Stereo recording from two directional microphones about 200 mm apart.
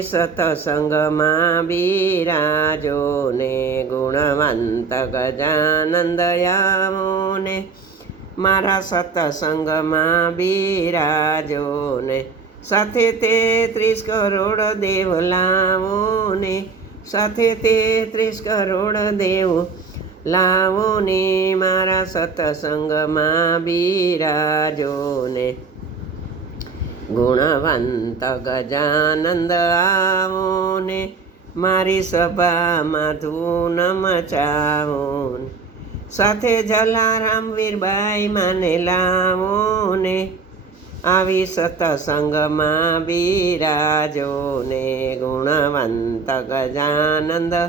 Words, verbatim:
સતસંગમાં બિરાજો ને ગુણવંત ગજાનંદ યામોને, મારા સતસંગમાં બિરાજો ને સાથે તેત્રીસ કરોડ દેવલાઓ ને, સાથે તેત્રીસ કરોડ દેવ લાવો ને, મારા સતસંગમાં બિરાજો ને ગુણવંત ગજાનંદ આવો ને, મારી સભામાં ધૂન મચાવો ને, સાથે જલારામ વીરબાઈ માને લાવો ને, આવી સતસંગમાં બિરાજો ને ગુણવંત ગજાનંદ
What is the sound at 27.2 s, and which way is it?
Speech, 20° left (ahead or behind).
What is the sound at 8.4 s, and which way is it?
Speech, 20° left (ahead or behind).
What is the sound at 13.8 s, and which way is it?
Mantra, 20° left (ahead or behind).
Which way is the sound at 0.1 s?
15° left (ahead or behind).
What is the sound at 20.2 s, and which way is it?
Mantra, 15° left (ahead or behind).